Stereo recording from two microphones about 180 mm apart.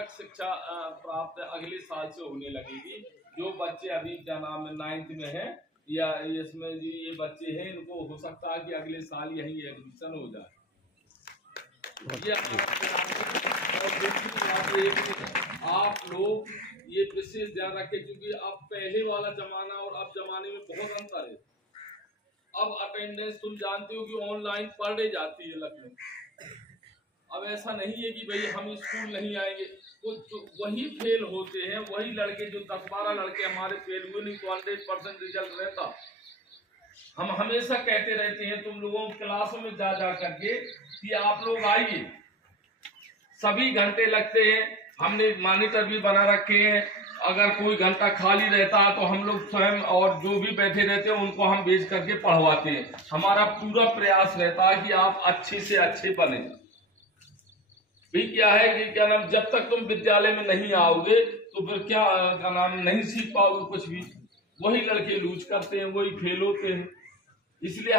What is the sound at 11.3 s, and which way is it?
Clapping, 60° left (ahead or behind).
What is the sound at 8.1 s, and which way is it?
A man's voice, 55° left (ahead or behind).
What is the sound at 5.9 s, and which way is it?
A man's voice, 10° left (ahead or behind).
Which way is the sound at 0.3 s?
5° right (ahead or behind).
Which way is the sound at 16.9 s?
65° left (ahead or behind).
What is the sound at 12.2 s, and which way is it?
A man's voice, 55° left (ahead or behind).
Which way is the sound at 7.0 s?
40° left (ahead or behind).